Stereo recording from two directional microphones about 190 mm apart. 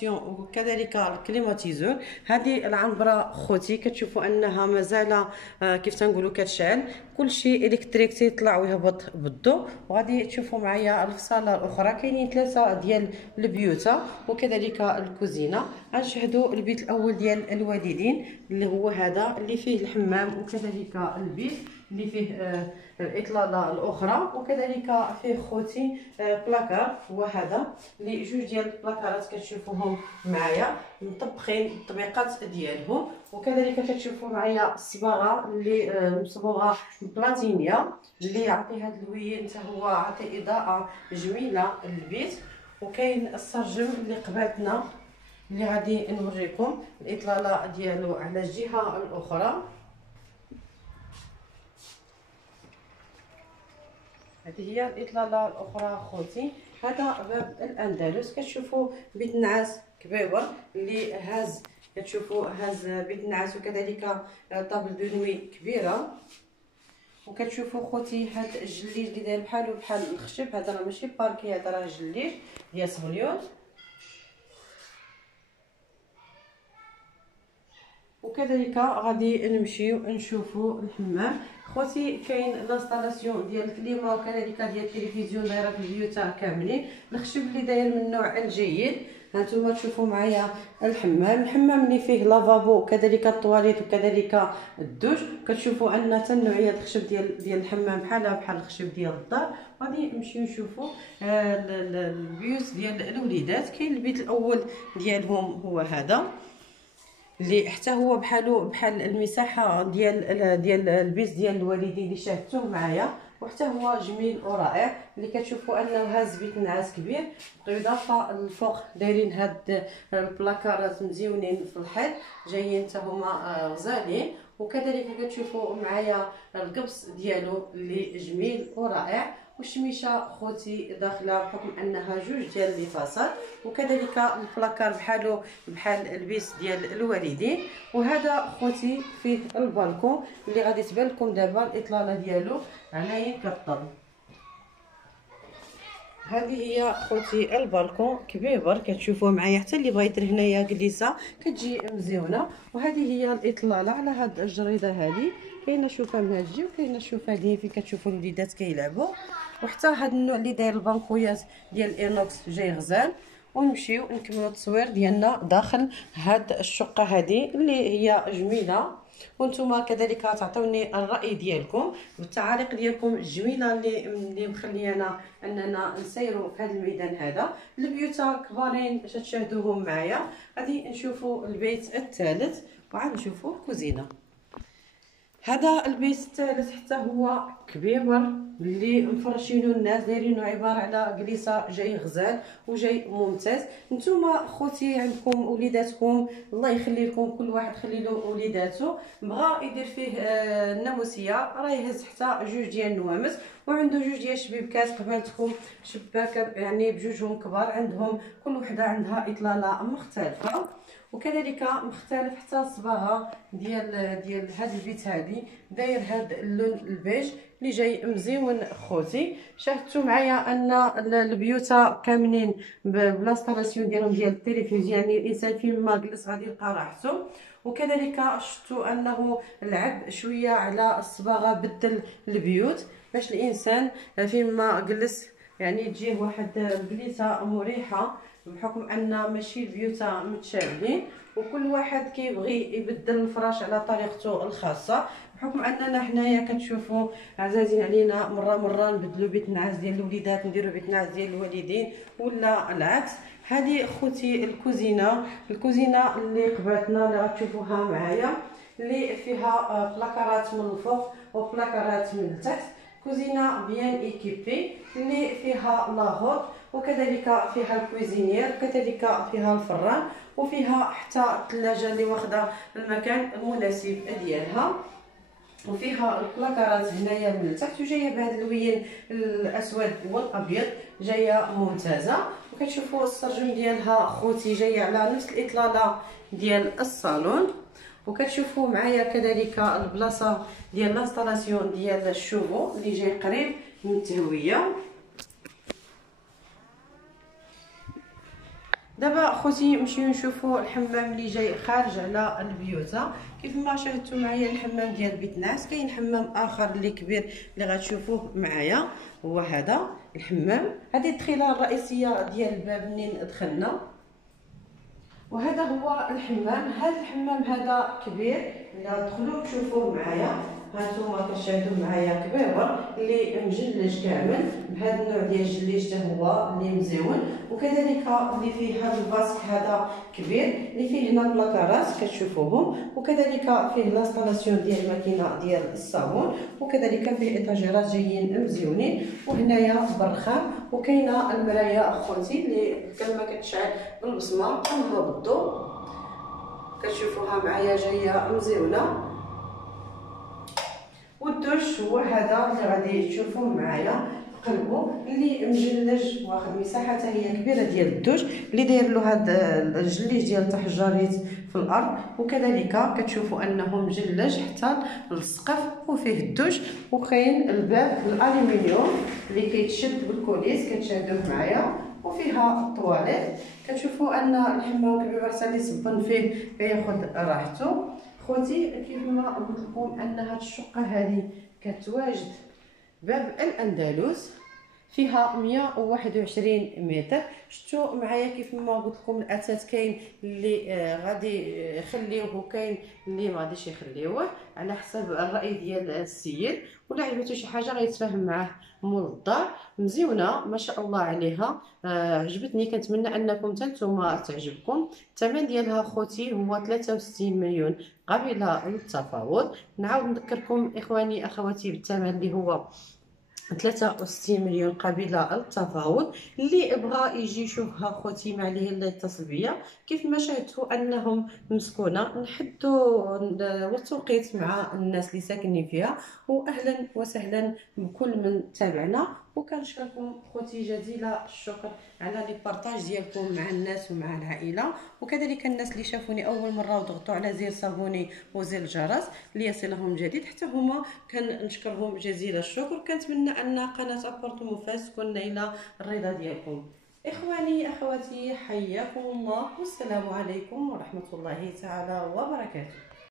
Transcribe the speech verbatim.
وكذلك الكليماتيزور. هذه العنبره خوتي كتشوفوا انها مازال كيف تنقولوا كتشعل، كلشي الكتريك تيطلع ويهبط بالضوء. وغادي تشوفوا معايا الفصاله الاخرى كاينين ثلاثه ديال البيوتا وكذلك الكوزينه. غنشهدوا البيت الاول ديال الوالدين اللي هو هذا اللي فيه الحمام وكذلك البيت اللي فيه آه الاطلاله الاخرى، وكذلك فيه خوتي آه بلاكار هو هذا اللي جوج ديال البلاكارات كتشوفوهم معايا مطبخين الطبيقات ديالهم. وكذلك كتشوفوا معايا الصباغه اللي آه مصبوغه بلاتينيا اللي يعطي هذا اللوين حتى هو عطي اضاءه جميله للبيت. وكاين السرجم اللي قبالتنا اللي غادي نوريكم الاطلاله ديالو على الجهه الاخرى. هذه هي الاطلاله الاخرى خوتي. هذا باب الاندلس كتشوفوا بيت النعاس كبيبر اللي هاز، كتشوفوا هاز بيت النعاس وكذلك طابل دو نوي كبيره. وكتشوفوا خوتي هاد الجليد اللي داير بحالو بحال الخشب، هذا راه ماشي باركي، هذا راه جليد ديال صغليون. وكذلك غادي نمشيو نشوفوا الحمام خوتي. كاين لانستالاسيون ديال الكليما وكذلك ديال التلفزيون دايره في البيوت كاملين، الخشب اللي داير من النوع الجيد. هانتوما تشوفوا معايا الحمام، الحمام اللي فيه لافابو وكذلك الطواليت وكذلك الدوش. كتشوفوا ان حتى نوعيه الخشب ديال ديال الحمام بحالها بحال الخشب ديال الدار. غادي نمشيو نشوفوا آه البيوت ديال الوليدات. كاين البيت الاول ديالهم هو هذا اللي حتى هو بحالو بحال المساحه ديال ديال البيت ديال الوالدين اللي شاهدتوه معايا، وحتى هو جميل ورائع اللي كتشوفوا انه هاز بيت نعاس كبير. بالاضافه الفوق دايرين هاد البلاكارات مزيونين في الحيط جايين حتى هما غزالين. وكذلك كتشوفوا معايا القبص ديالو اللي جميل ورائع. والشميشه خوتي داخله بحكم انها جوج ديال لي فاصال، وكذلك البلاكار بحالو بحال البيت ديال الوالدين. وهذا خوتي فيه البالكون اللي غادي تبان لكم دابا الاطلاله ديالو عنايين كالطل. هذه هي خوتي البالكون كبيبر كتشوفوه معايا، حتى اللي بغا يدير هنايا كليسه كتجي مزيونه. وهذه هي الاطلاله على هاد الجريده هذه، كاينه شوفه من هاد الجهه وكاينه شوفه هذه فين كتشوفوا الوليدات كيلعبوا. وحتى هاد النوع اللي داير البانكويات ديال الانوكس جاي غزال. ونمشيو نكملوا التصوير ديالنا داخل هاد الشقه هذه اللي هي جميله. وانتم كذلك تعطوني الراي ديالكم والتعاليق ديالكم الجميله اللي اللي مخليانا اننا نسيروا في هذا الميدان هذا. البيوت كبارين باش تشاهدوهم معايا. غادي نشوفوا البيت الثالث وعاد نشوفوا الكوزينه. هذا البيت الثالث حتى هو كبيبر اللي مفرشينو الناس، دايرينو عباره على كليسه جاي غزال وجاي ممتاز. نتوما خوتي عندكم وليداتكم الله يخلي لكم، كل واحد خلي له وليداتو، بغا يدير فيه آه الناموسيه راه يهز حتى جوج ديال النوامس. وعنده جوج ديال الشبيبكات قبالتكم شباك يعني بجوجهم كبار، عندهم كل وحده عندها اطلاله مختلفه. وكذلك مختلف حتى الصباغه ديال ديال هذا البيت هذه، داير هذا اللون البيج اللي جاي مزيون خوتي. شاهدتوا معايا ان البيوت كاملين بلاصطالاسيون ديالهم ديال التلفزيون، يعني الانسان فين ما جلس غادي يلقى راحته. وكذلك شفتوا انه لعب شويه على الصباغه بدل البيوت باش الانسان فين ما جلس يعني تجيه واحد الجلسه مريحه بحكم ان ماشي البيوت متشابهين وكل واحد كيبغي يبدل الفراش على طريقته الخاصه. بحكم اننا حنايا كتشوفوا عزازين علينا مره مره نبدلوا بيت النعاس ديال الوليدات نديروا بيت النعاس ديال الوالدين ولا العكس. هذه خوتي الكوزينه الكوزينه اللي قبعتنا اللي غتشوفوها معايا اللي فيها بلاكارات من الفوق وبلاكارات من التحت. كوزينه بيان ايكيبي اللي فيها لاغوط وكذلك فيها الكويزينير كذلك فيها الفران وفيها حتى الثلاجه اللي واخده المكان المناسب ديالها وفيها البلاكارات هنايا من التحت وجايه بهذا اللوين الاسود والابيض جايه ممتازه. وكتشوفوا السرجم ديالها خوتي جايه على نفس الاطلاله ديال الصالون. وكتشوفوا معايا كذلك البلاصه ديال لانستالاسيون ديال الشوفو اللي جاي قريب من التهويه. دابا خوتي نمشيو نشوفوا الحمام اللي جاي خارج على البيوته. كيف ما شاهدتوا معايا الحمام ديال بيت النعاس كاين حمام اخر اللي كبير اللي غتشوفوه معايا هو هذا الحمام. هذه الدخيله الرئيسيه ديال الباب منين دخلنا وهذا هو الحمام. هذا الحمام هذا كبير اللي غتدخلوا تشوفوه معايا. هانتوما كتشاهدوا معايا كبير اللي مجلج كامل بهذا النوع ديال الجليج حتى هو اللي مزيون وكذلك اللي فيه هذا الباسك هذا كبير اللي فيه هنا بلاكارات كتشوفوهم وكذلك فيه لانستالاسيون ديال الماكينه ديال الصابون وكذلك فيه ايطاجيرات جايين مزيونين وهنايا برخام وكاينه المرايه اخوتي اللي كما كتشعل بالبصمه كما بالضوء كتشوفوها معايا جايه مزيونه. والدوش هو هذا اللي غادي تشوفوه معايا قلبو اللي مجلج واخد مساحه حتى هي كبيره ديال الدوش اللي داير له هذا الجليج ديال التحجريت في الارض وكذلك كتشوفوا انه مجلج حتى للسقف وفيه الدوش. وكاين الباب الالومنيوم اللي كيتشد بالكوليس كتشاهدوه معايا وفيها الطواليت. كتشوفوا ان الحمام كبير حتى اللي يصبن فيه كياخذ راحته. خوتي كيف ما قلت لكم ان هاد الشقه هذه كتواجد باب الاندلس فيها مية وواحد وعشرين متر. شفتوا معايا كيف ما قلت لكم الاثاث كاين اللي آه غادي يخليوه وكاين اللي ما غاديش يخليوه على حسب الراي ديال السيد. ولا عجبتو شي حاجه غيتفاهم معاه مول الدار مزيونه ما شاء الله عليها. آه عجبتني كنتمنى انكم حتى نتوما تعجبكم. الثمن ديالها خوتي هو ثلاثة وستين مليون قابله للتفاوض. نعاود نذكركم اخواني اخواتي بالثمن اللي هو ثلاثة وستين مليون قابله للتفاوض. اللي بغى يجي يشوفها خوتي ما عليه الا يتصل بيا. كيف ما شاهدتوا انهم مسكونه نحدوا والتوقيت مع الناس اللي ساكنين فيها. واهلا وسهلا بكل من تابعنا وكنشكركم خوتي جزيل الشكر على لي بارطاج ديالكم مع الناس ومع العائله وكذلك الناس اللي شافوني اول مره وضغطوا على زر صابوني وزر الجرس ليصلهم جديد حتى هما كنشكرهم جزيل الشكر. كنتمنى ان قناه ابورتو مفاس تكون نايله الرضا ديالكم. اخواني اخواتي حياكم الله والسلام عليكم ورحمه الله تعالى وبركاته.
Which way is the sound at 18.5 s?
40° left (ahead or behind).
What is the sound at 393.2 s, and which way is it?
A woman's voice, 5° left (ahead or behind).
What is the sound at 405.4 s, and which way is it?
A woman's voice, centre (ahead or behind).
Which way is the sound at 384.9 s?
55° right (ahead or behind).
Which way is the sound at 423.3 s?
25° right (ahead or behind).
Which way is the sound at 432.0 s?
40° left (ahead or behind).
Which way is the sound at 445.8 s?
25° left (ahead or behind).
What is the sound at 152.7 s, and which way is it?
Speech, 20° right (ahead or behind).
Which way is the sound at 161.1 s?
45° right (ahead or behind).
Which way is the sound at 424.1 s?
40° right (ahead or behind).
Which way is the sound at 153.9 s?
45° right (ahead or behind).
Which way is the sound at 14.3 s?
40° left (ahead or behind).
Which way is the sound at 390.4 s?
35° right (ahead or behind).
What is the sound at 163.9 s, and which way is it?
Speech, 50° left (ahead or behind).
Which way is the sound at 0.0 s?
45° left (ahead or behind).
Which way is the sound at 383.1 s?
25° right (ahead or behind).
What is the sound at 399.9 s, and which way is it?
Speech, centre (ahead or behind).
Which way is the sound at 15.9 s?
55° left (ahead or behind).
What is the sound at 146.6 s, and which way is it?
Speech, 40° left (ahead or behind).